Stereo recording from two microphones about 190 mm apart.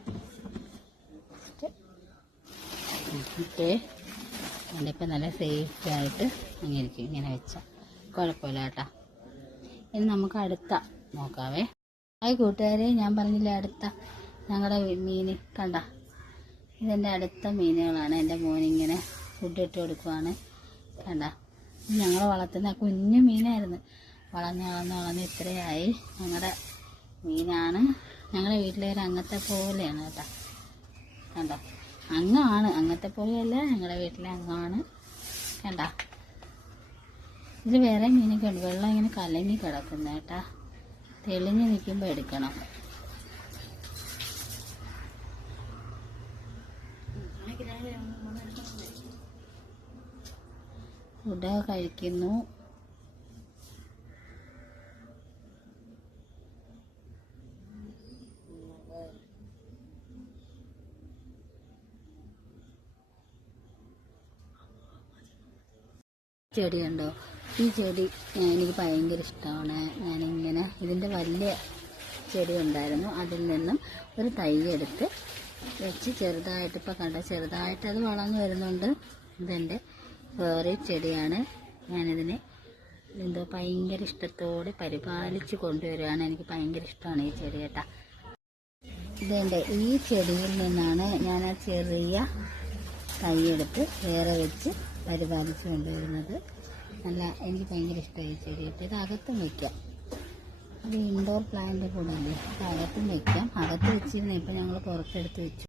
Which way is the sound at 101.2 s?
15° right (ahead or behind).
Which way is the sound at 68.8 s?
20° right (ahead or behind).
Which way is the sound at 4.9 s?
Centre (ahead or behind).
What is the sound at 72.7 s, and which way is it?
Speech, 15° right (ahead or behind).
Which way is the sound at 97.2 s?
15° right (ahead or behind).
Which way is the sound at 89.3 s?
20° right (ahead or behind).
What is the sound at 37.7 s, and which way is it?
A woman's voice, centre (ahead or behind).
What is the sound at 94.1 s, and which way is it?
Speech, 15° right (ahead or behind).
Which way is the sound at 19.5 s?
5° left (ahead or behind).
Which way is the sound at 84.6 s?
10° right (ahead or behind).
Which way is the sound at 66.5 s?
15° right (ahead or behind).